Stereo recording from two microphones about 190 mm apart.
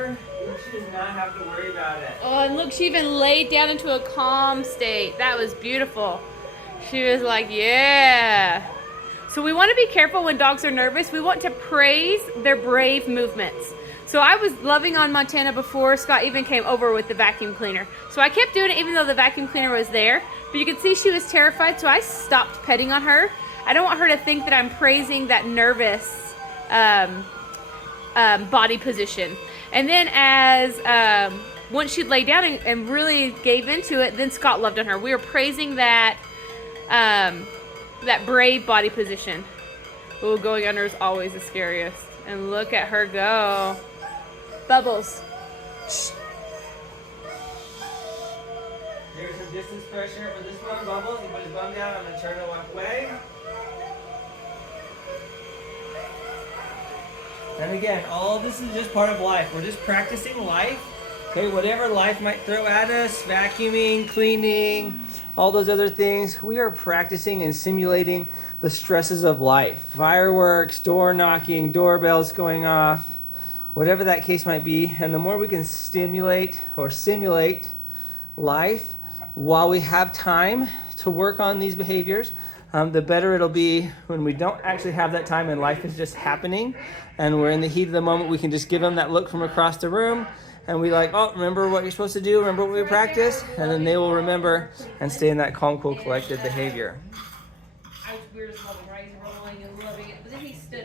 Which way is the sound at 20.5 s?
10° left (ahead or behind).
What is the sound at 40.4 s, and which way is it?
Speech, 5° left (ahead or behind).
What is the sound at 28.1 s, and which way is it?
A woman's voice, 10° left (ahead or behind).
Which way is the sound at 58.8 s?
35° left (ahead or behind).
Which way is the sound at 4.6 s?
Centre (ahead or behind).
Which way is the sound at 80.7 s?
20° left (ahead or behind).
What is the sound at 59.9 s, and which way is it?
Speech, 50° left (ahead or behind).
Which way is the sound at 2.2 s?
40° left (ahead or behind).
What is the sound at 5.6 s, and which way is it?
A woman's voice, 5° left (ahead or behind).